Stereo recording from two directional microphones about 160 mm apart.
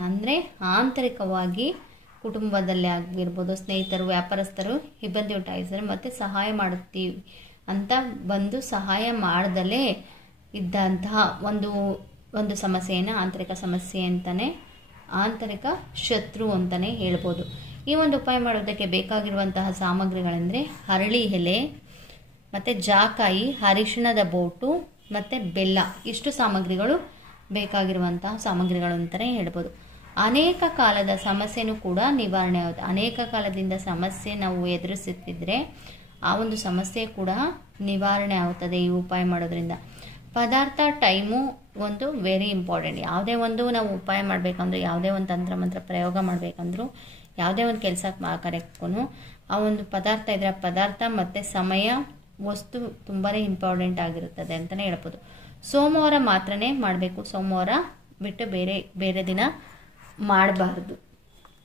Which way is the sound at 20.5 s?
50° right (ahead or behind).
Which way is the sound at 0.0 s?
50° right (ahead or behind).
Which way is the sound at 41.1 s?
50° right (ahead or behind).